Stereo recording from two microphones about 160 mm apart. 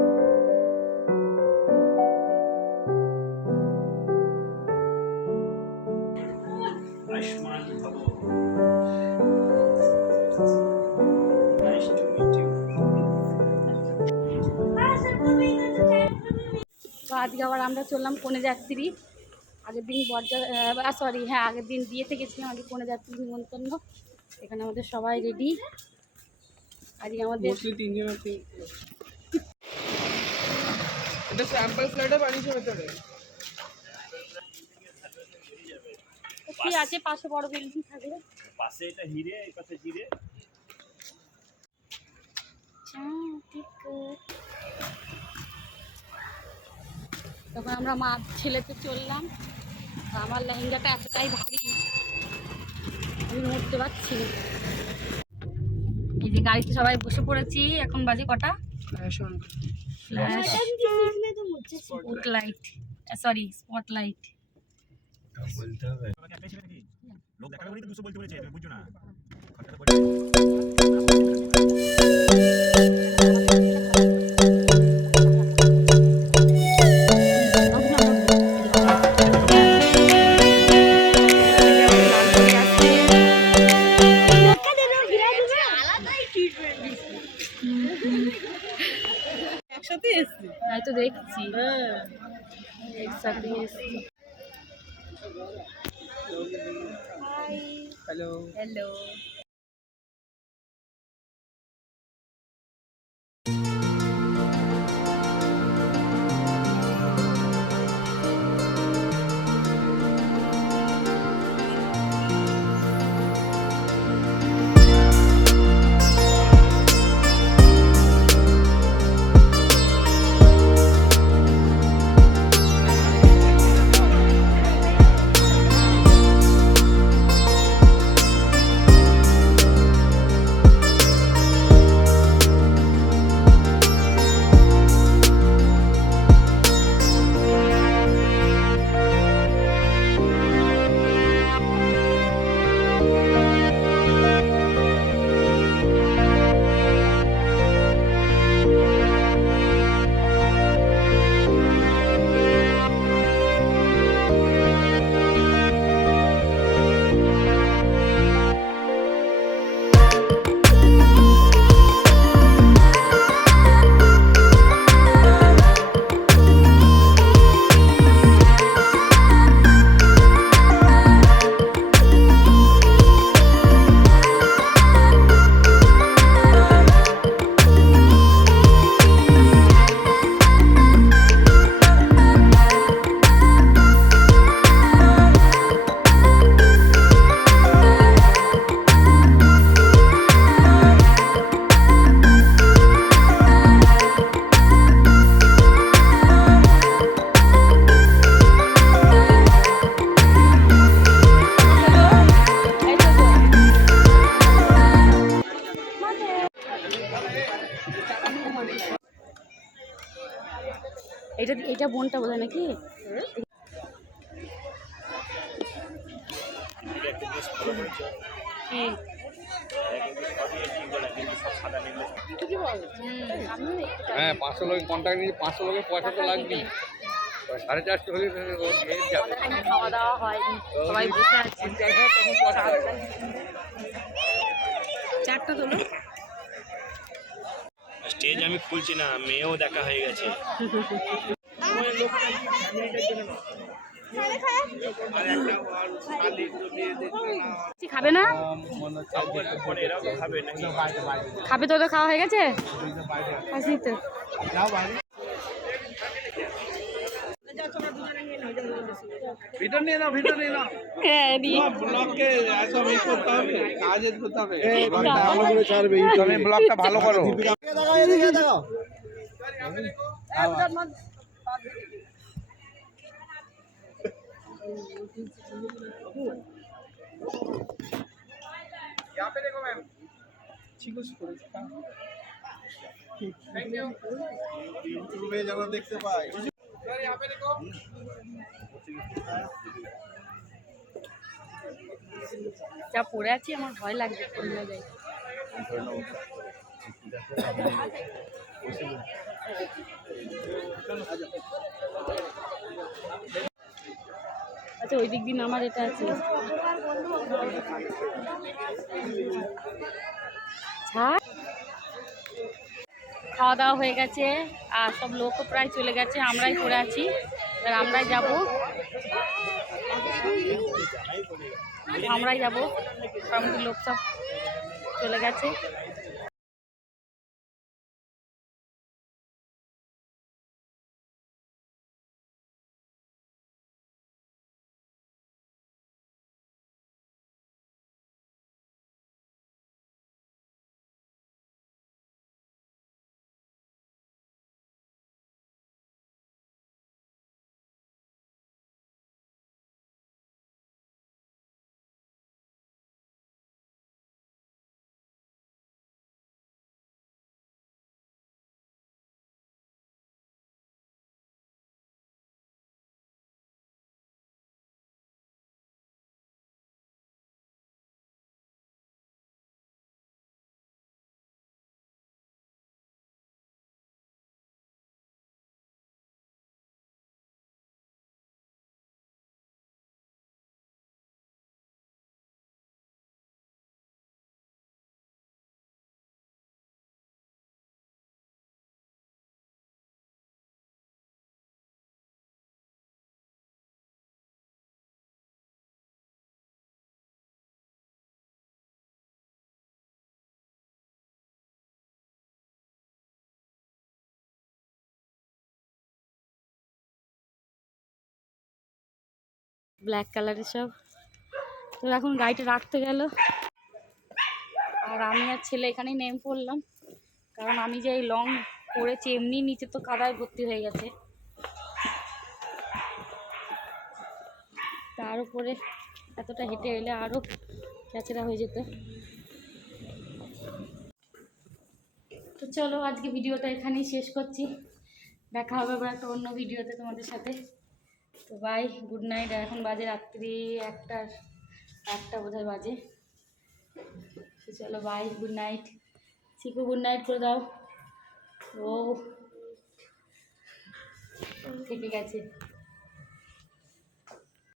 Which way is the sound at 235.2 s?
90° right.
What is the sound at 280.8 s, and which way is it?
Speech, 25° right (ahead or behind).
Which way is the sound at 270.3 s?
20° right (ahead or behind).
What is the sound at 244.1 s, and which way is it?
A man's voice, 20° left (ahead or behind).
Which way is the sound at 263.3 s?
50° right (ahead or behind).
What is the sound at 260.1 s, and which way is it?
A woman's voice, 10° left (ahead or behind).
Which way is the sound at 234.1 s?
55° left (ahead or behind).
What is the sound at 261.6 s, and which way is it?
A man's voice, 45° right (ahead or behind).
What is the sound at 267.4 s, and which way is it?
A man's voice, 50° right (ahead or behind).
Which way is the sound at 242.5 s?
35° left (ahead or behind).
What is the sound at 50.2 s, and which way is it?
Speech, 30° left (ahead or behind).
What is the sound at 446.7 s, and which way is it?
Speech, 40° left (ahead or behind).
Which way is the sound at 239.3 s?
45° left (ahead or behind).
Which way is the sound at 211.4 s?
15° left (ahead or behind).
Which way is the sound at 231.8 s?
90° left.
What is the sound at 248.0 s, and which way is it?
A woman's voice, 10° left (ahead or behind).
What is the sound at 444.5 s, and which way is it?
A woman's voice, 10° left (ahead or behind).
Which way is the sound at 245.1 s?
65° right (ahead or behind).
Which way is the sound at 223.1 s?
5° left (ahead or behind).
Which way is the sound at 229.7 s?
5° left (ahead or behind).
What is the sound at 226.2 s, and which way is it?
Speech, centre (ahead or behind).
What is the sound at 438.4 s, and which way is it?
A woman's voice, 5° left (ahead or behind).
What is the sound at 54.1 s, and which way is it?
Speech, 70° left (ahead or behind).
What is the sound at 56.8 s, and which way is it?
Speech, 20° left (ahead or behind).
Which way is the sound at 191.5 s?
Centre (ahead or behind).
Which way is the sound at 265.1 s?
30° right (ahead or behind).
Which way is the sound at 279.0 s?
40° right (ahead or behind).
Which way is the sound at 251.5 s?
Centre (ahead or behind).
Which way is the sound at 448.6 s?
40° left (ahead or behind).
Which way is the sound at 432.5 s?
10° left (ahead or behind).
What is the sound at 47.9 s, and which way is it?
Speech, 30° left (ahead or behind).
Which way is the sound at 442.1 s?
5° left (ahead or behind).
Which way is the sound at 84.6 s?
50° left (ahead or behind).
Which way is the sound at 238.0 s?
50° left (ahead or behind).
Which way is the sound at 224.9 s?
15° right (ahead or behind).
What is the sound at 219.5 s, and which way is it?
Speech, 70° left (ahead or behind).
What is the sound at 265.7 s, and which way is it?
A man's voice, 55° right (ahead or behind).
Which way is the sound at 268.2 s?
60° right (ahead or behind).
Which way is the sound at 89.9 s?
90° right.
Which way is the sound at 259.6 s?
25° left (ahead or behind).